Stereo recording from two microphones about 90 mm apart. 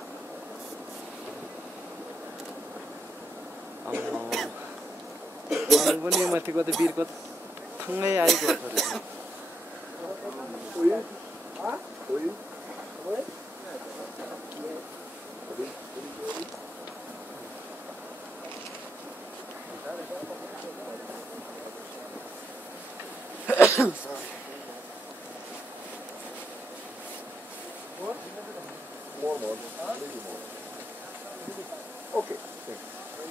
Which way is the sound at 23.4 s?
30° left (ahead or behind).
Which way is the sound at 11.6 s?
25° right (ahead or behind).